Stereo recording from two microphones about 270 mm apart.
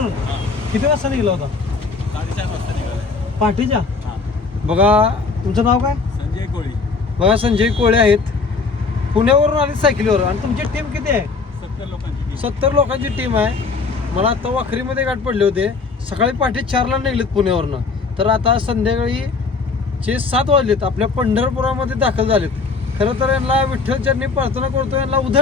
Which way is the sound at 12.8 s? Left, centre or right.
Centre.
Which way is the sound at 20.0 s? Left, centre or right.
Centre.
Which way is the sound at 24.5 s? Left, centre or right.
Right.